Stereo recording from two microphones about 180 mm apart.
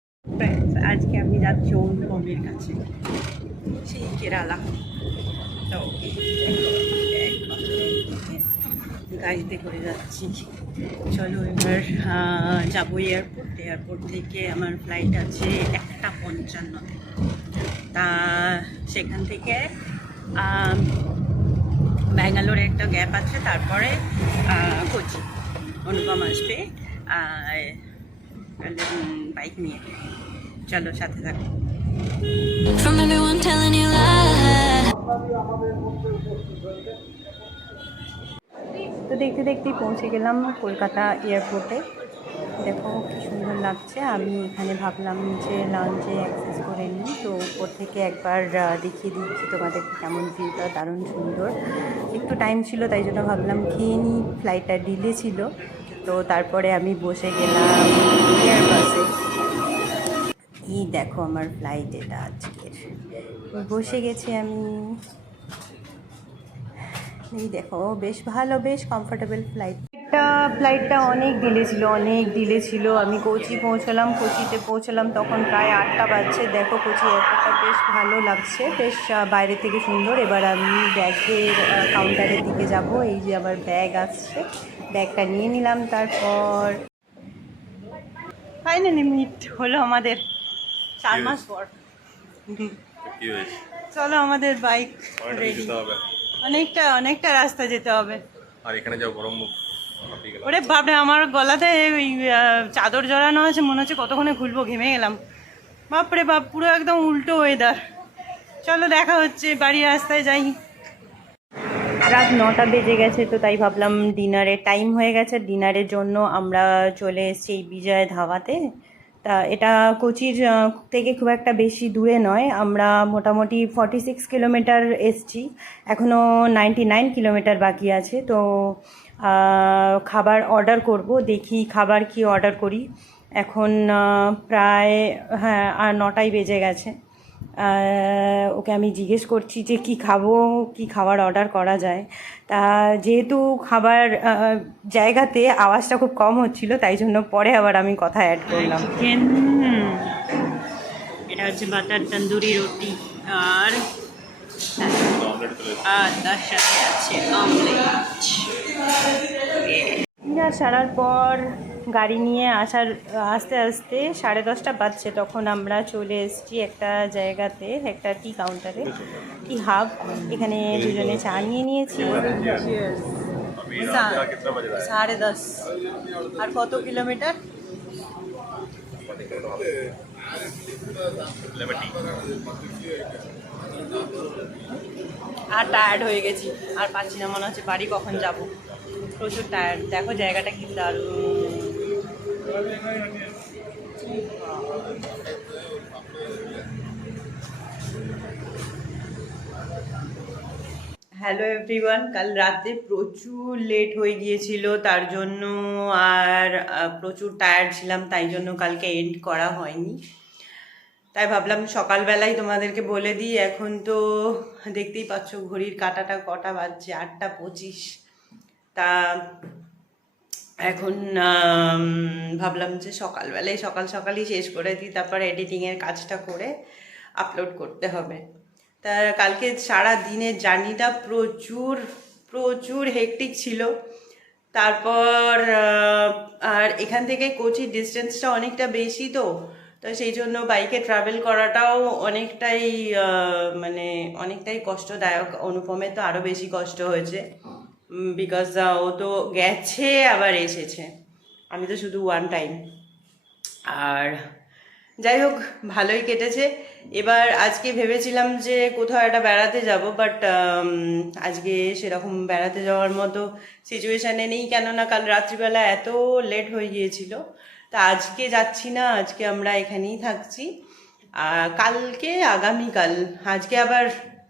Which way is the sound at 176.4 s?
10° left (ahead or behind).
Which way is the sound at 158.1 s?
Centre (ahead or behind).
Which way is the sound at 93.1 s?
10° left (ahead or behind).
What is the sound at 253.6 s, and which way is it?
Speech, centre (ahead or behind).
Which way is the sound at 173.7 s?
5° right (ahead or behind).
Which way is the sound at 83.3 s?
10° right (ahead or behind).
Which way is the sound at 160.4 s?
15° right (ahead or behind).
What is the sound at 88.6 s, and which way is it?
A woman's voice, 5° right (ahead or behind).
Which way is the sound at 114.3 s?
10° right (ahead or behind).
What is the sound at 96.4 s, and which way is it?
A woman's voice, 25° right (ahead or behind).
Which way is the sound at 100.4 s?
5° right (ahead or behind).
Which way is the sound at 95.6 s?
10° right (ahead or behind).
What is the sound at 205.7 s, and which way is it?
Speech, 5° left (ahead or behind).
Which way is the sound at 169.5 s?
5° right (ahead or behind).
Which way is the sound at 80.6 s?
55° right (ahead or behind).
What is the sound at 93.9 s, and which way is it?
A woman's voice, 5° right (ahead or behind).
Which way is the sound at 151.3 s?
Centre (ahead or behind).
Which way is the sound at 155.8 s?
Centre (ahead or behind).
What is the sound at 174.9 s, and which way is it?
Speech, 10° left (ahead or behind).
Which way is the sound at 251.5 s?
5° left (ahead or behind).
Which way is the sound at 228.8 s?
5° left (ahead or behind).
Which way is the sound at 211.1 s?
5° left (ahead or behind).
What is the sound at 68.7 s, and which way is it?
A woman's voice, 10° right (ahead or behind).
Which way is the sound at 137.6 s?
5° right (ahead or behind).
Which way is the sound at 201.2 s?
5° left (ahead or behind).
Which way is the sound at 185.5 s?
10° left (ahead or behind).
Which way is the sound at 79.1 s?
10° right (ahead or behind).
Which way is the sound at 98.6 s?
15° left (ahead or behind).